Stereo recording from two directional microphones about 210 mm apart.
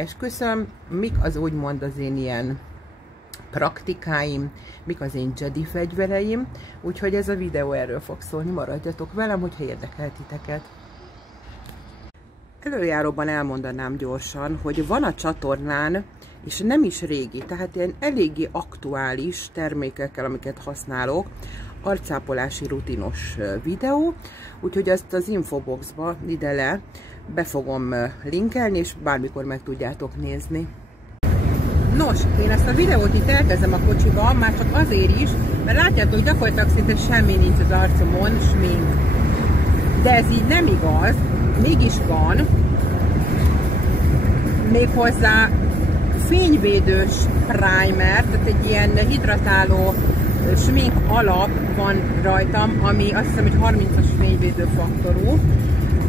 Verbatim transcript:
Esküszöm, mik az úgymond az én ilyen praktikáim, mik az én Jedi fegyvereim, úgyhogy ez a videó erről fog szólni, maradjatok velem, hogyha érdekel titeket. Előjáróban elmondanám gyorsan, hogy van a csatornán, és nem is régi, tehát ilyen eléggé aktuális termékekkel, amiket használok, arcápolási rutinos videó, úgyhogy azt az infoboxba ide le be fogom linkelni, és bármikor meg tudjátok nézni. Nos, én ezt a videót itt elkezdem a kocsiba, már csak azért is, mert látjátok, hogy gyakorlatilag szinte semmi nincs az arcomon, smink. De ez így nem igaz, mégis van, méghozzá fényvédős primer, tehát egy ilyen hidratáló smink alap van rajtam, ami azt hiszem, hogy harmincas fényvédő faktorú.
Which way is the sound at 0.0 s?
15° left (ahead or behind).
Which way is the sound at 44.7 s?
10° left (ahead or behind).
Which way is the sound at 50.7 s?
10° left (ahead or behind).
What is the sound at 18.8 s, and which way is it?
Speech, 10° left (ahead or behind).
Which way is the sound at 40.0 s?
10° left (ahead or behind).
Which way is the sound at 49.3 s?
15° left (ahead or behind).